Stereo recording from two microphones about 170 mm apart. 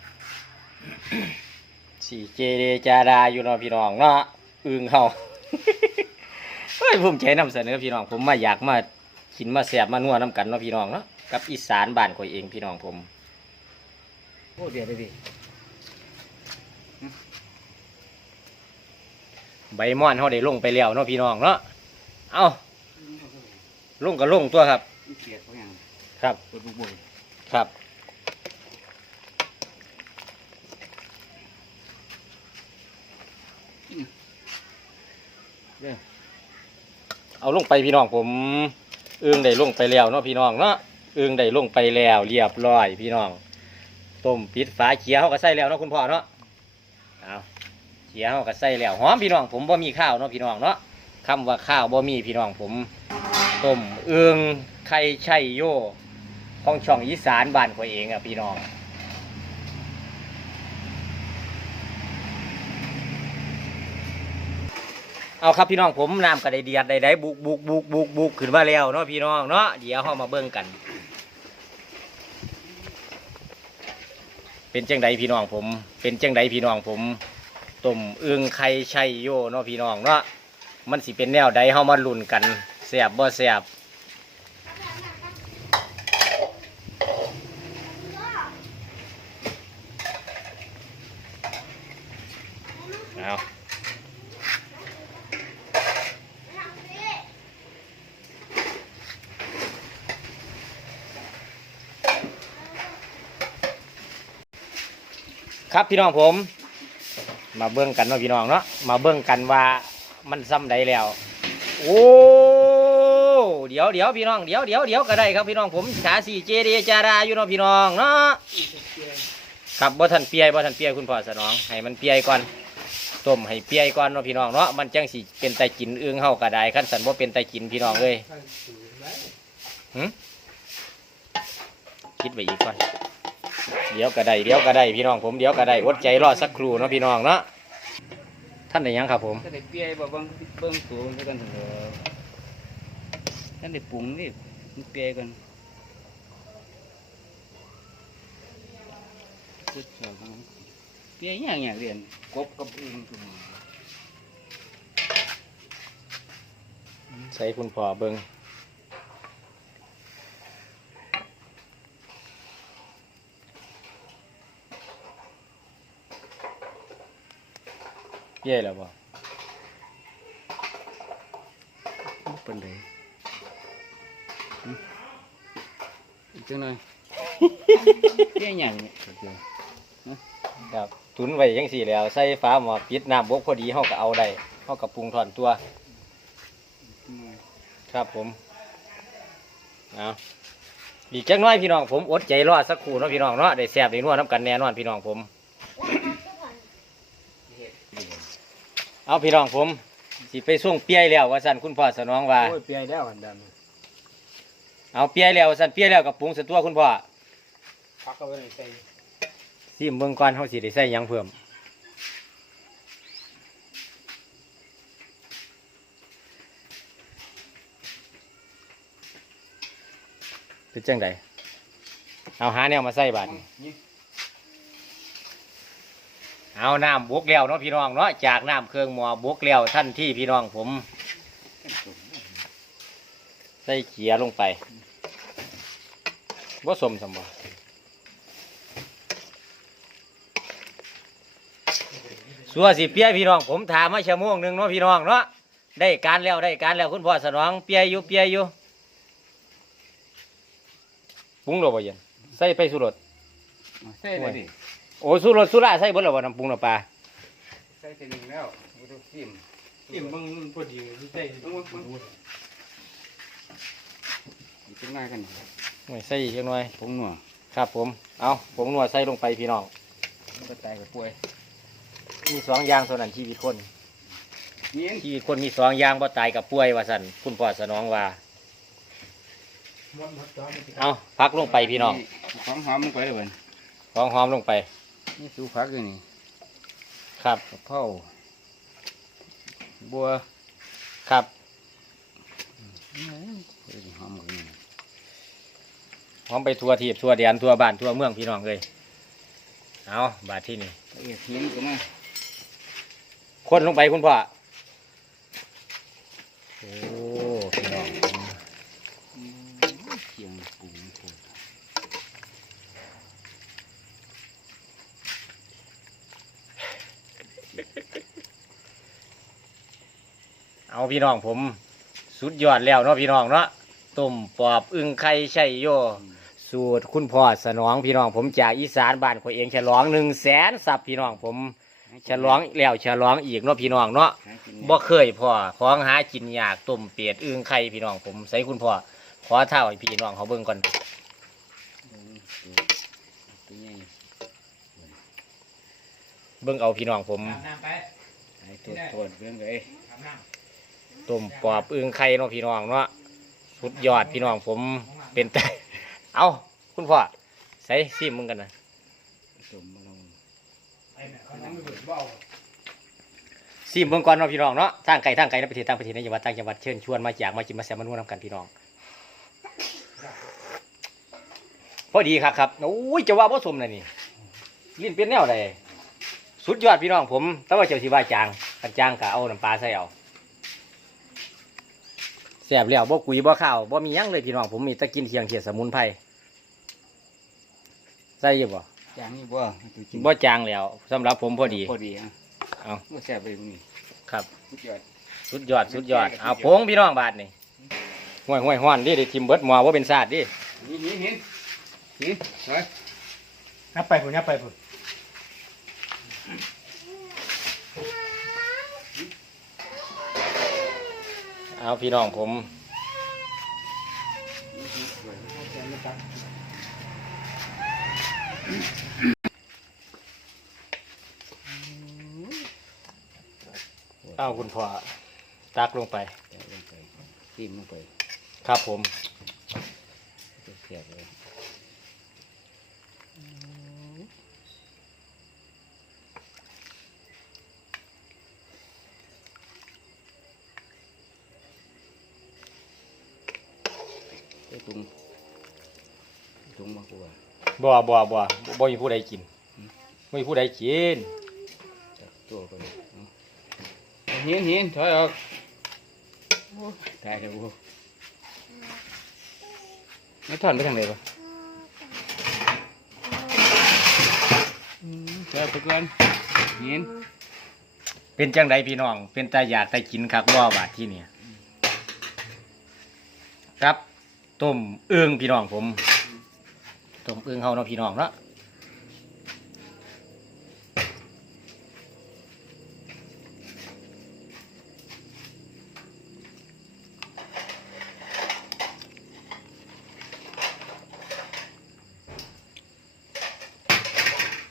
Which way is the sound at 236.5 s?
5° left (ahead or behind).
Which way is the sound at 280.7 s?
5° left (ahead or behind).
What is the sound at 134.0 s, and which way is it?
Speech, centre (ahead or behind).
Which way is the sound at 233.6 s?
5° left (ahead or behind).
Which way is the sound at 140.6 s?
30° left (ahead or behind).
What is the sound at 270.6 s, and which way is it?
Speech, 35° left (ahead or behind).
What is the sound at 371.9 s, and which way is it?
Speech, 5° left (ahead or behind).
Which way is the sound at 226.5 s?
Centre (ahead or behind).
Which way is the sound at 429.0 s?
30° left (ahead or behind).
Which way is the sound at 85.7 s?
65° right (ahead or behind).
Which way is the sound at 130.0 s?
Centre (ahead or behind).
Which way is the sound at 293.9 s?
25° left (ahead or behind).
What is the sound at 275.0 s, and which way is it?
Speech, 5° left (ahead or behind).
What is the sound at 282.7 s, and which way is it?
Speech, 50° left (ahead or behind).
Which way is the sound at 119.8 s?
Centre (ahead or behind).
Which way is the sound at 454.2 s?
35° left (ahead or behind).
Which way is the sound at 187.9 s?
Centre (ahead or behind).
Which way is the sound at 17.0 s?
55° left (ahead or behind).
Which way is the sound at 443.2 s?
5° left (ahead or behind).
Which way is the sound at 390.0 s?
10° right (ahead or behind).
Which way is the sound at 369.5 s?
5° left (ahead or behind).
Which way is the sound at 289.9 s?
30° left (ahead or behind).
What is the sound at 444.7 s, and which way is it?
Music, 25° left (ahead or behind).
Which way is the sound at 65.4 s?
Centre (ahead or behind).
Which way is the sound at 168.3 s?
5° right (ahead or behind).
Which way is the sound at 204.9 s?
Centre (ahead or behind).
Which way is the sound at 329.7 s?
15° left (ahead or behind).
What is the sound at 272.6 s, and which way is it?
Speech, 15° left (ahead or behind).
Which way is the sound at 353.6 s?
Centre (ahead or behind).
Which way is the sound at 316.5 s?
5° left (ahead or behind).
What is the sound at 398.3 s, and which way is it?
Speech, 10° right (ahead or behind).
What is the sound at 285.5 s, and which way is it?
Speech, 20° left (ahead or behind).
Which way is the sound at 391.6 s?
45° left (ahead or behind).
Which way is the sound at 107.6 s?
10° left (ahead or behind).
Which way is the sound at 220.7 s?
20° right (ahead or behind).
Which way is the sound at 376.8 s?
5° left (ahead or behind).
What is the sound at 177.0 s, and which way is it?
Speech, 10° right (ahead or behind).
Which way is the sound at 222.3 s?
5° right (ahead or behind).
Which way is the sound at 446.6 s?
30° left (ahead or behind).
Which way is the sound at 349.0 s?
45° left (ahead or behind).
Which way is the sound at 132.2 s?
5° left (ahead or behind).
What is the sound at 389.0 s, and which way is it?
Speech, 40° left (ahead or behind).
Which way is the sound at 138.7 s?
5° right (ahead or behind).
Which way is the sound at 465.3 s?
35° left (ahead or behind).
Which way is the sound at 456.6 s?
35° left (ahead or behind).